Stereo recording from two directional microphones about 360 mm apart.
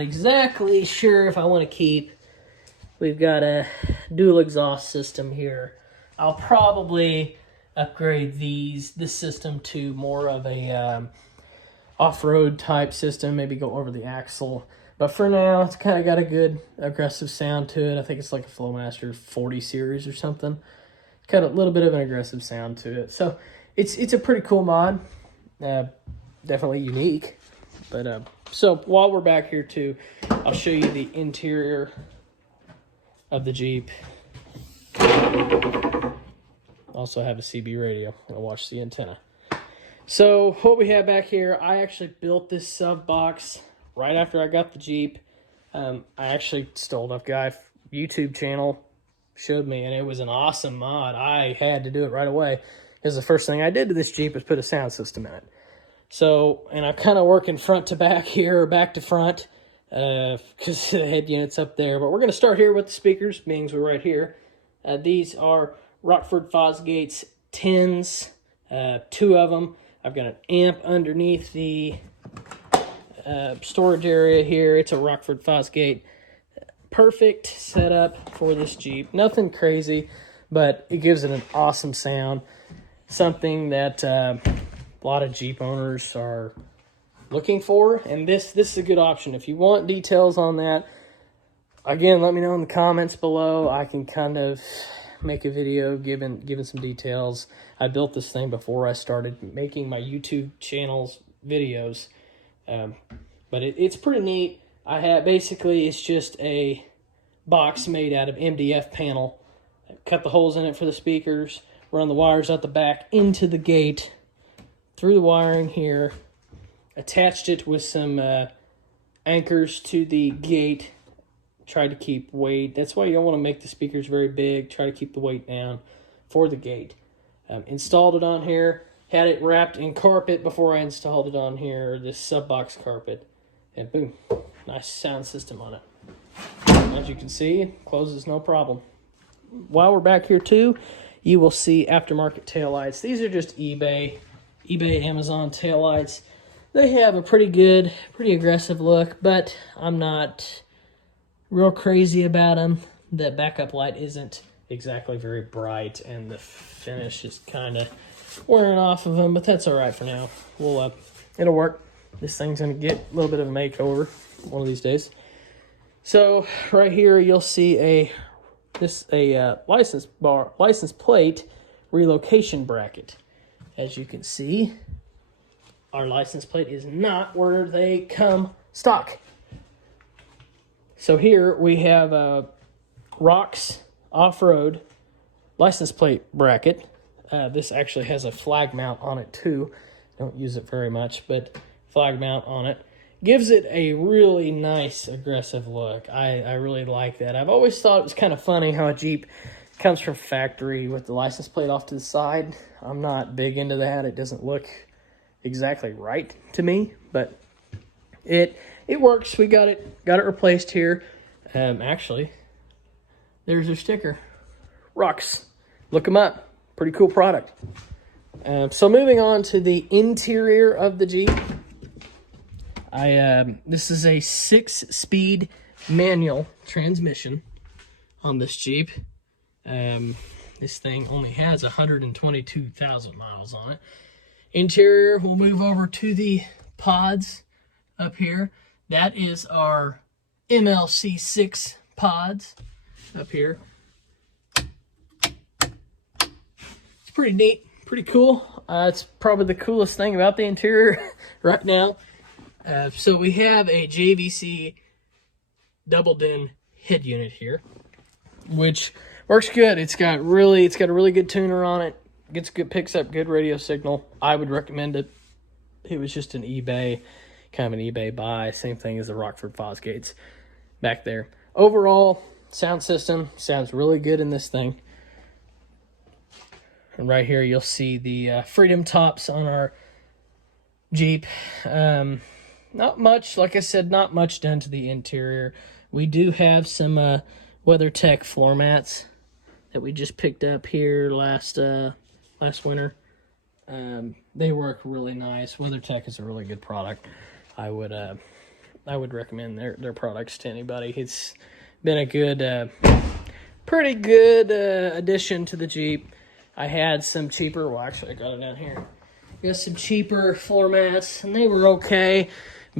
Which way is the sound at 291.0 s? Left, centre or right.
Right.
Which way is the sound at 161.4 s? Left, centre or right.
Centre.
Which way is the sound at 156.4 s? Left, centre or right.
Centre.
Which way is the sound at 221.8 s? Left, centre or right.
Centre.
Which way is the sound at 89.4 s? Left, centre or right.
Centre.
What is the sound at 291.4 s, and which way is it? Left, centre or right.
Speech, right.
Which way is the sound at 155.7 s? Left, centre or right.
Centre.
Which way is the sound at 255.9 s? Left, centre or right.
Left.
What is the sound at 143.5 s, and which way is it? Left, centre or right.
Speech, centre.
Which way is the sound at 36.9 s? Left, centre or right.
Centre.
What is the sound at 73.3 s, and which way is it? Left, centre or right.
Speech, centre.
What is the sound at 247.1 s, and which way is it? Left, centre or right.
Speech, left.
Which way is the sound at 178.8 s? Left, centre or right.
Centre.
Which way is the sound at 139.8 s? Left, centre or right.
Centre.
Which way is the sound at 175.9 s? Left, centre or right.
Right.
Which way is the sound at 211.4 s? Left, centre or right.
Right.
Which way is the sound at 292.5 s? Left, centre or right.
Right.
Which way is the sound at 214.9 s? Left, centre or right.
Centre.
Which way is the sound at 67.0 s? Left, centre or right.
Centre.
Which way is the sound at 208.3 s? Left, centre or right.
Centre.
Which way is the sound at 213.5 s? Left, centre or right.
Right.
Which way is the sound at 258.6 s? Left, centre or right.
Centre.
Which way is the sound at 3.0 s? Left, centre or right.
Centre.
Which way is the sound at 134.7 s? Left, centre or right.
Centre.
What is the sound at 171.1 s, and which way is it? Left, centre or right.
Speech, centre.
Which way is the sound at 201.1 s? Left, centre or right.
Centre.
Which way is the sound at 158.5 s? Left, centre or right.
Centre.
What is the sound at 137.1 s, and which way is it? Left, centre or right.
Speech, centre.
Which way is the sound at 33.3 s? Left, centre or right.
Centre.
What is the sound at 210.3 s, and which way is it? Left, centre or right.
Speech, centre.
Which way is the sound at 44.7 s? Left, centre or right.
Centre.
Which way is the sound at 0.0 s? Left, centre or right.
Centre.